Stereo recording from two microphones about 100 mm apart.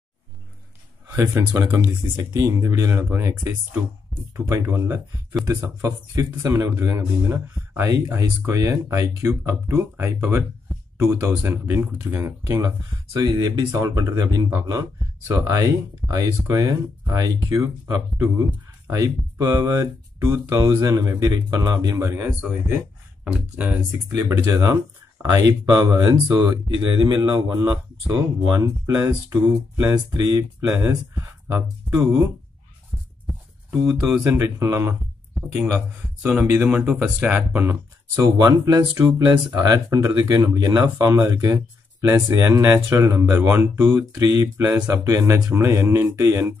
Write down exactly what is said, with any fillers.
Hi friends, welcome. This is Sakti. In this video, we will learn exercise two point one la fifth sum. Fifth sum enna kuduthirukanga appadina I I square I cube up to I power two thousand appdin kuduthirukanga. Okay, so idu eppadi solve pandrathu appdin paakalam. So I I square I cube up to I power two thousand நம்ம எப்படி right பண்ணலாம் அப்படினு பாருங்க. So இது நம்ம sixth ல படிச்சதா I power, so இதுல எதுமே இல்ல one, so one plus two plus three plus up to two thousand right பண்ணலாமா? ஓகேங்களா? சோ நம்ம இத மட்டும் ஃபர்ஸ்ட் ஆட் பண்ணனும். So one plus two plus add பண்றதுக்கு நமக்கு என்ன ஃபார்முலா இருக்கு? plus n natural number one two three plus up to n natural number n into n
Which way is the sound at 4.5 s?
30° right (ahead or behind).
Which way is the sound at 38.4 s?
45° right (ahead or behind).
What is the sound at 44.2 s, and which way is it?
Speech, 30° right (ahead or behind).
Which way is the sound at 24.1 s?
35° right (ahead or behind).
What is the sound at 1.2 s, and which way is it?
Speech, 40° right (ahead or behind).